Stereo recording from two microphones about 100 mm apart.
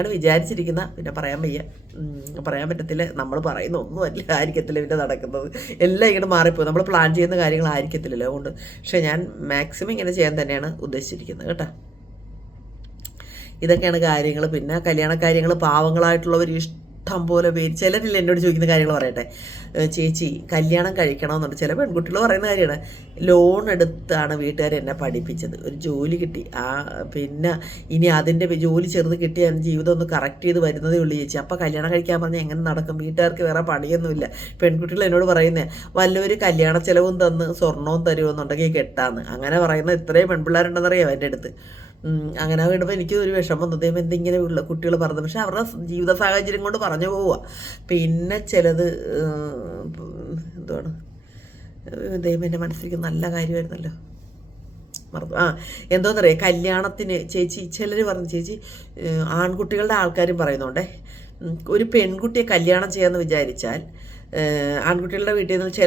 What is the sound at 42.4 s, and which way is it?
Speech, 35° left (ahead or behind).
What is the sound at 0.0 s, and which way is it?
Speech, 25° left (ahead or behind).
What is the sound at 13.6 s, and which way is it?
A man's voice, 30° left (ahead or behind).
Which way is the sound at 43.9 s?
30° left (ahead or behind).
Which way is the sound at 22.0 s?
30° left (ahead or behind).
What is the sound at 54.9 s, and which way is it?
A woman's voice, 30° left (ahead or behind).